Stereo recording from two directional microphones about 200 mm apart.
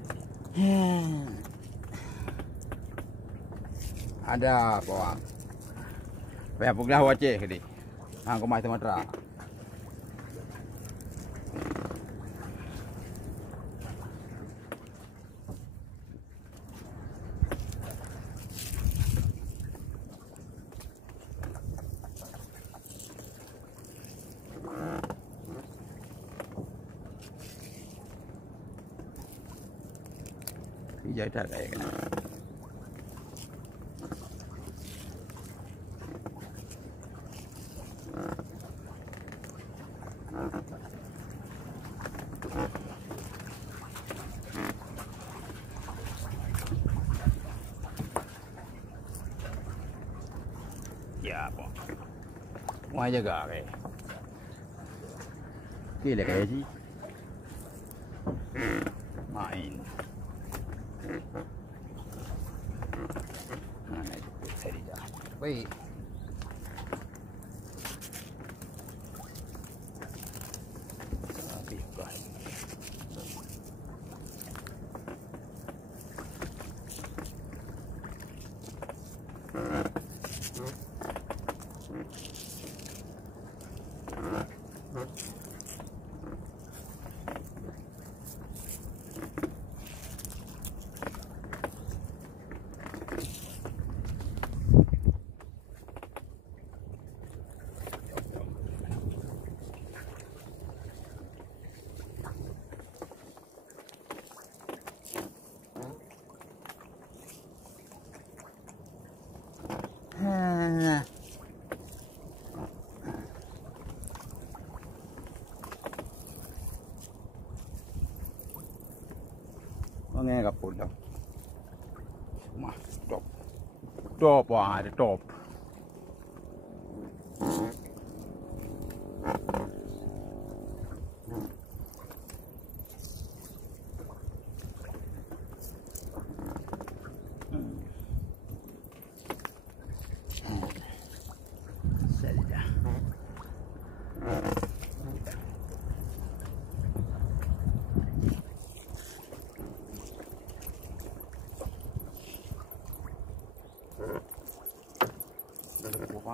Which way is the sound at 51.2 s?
Centre (ahead or behind).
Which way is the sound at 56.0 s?
10° left (ahead or behind).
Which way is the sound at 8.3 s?
10° left (ahead or behind).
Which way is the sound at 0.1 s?
35° left (ahead or behind).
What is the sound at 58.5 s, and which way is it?
Creak, 5° left (ahead or behind).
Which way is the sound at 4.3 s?
20° left (ahead or behind).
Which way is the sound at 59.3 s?
Centre (ahead or behind).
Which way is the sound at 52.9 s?
10° right (ahead or behind).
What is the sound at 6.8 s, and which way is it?
Speech, 5° left (ahead or behind).